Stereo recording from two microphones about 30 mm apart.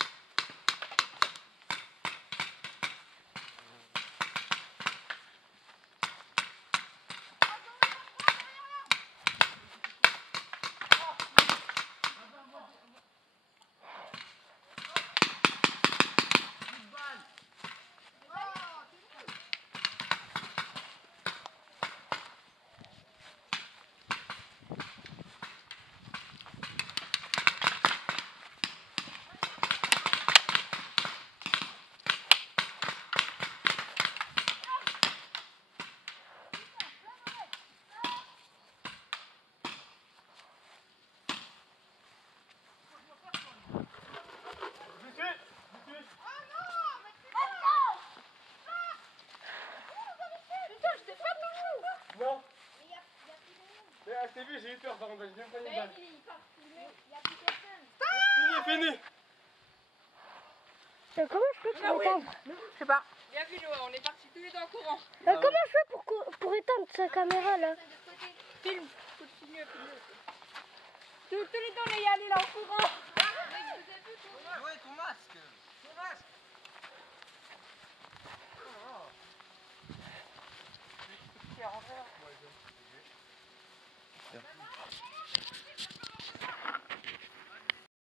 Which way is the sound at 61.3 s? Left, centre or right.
Right.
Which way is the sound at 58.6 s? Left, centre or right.
Centre.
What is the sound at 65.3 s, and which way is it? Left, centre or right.
Speech, right.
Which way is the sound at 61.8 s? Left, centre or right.
Right.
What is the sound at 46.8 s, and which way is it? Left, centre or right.
Children playing, left.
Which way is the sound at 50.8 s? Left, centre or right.
Left.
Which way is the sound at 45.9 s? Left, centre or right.
Left.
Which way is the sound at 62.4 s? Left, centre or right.
Right.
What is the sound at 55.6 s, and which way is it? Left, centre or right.
Speech, left.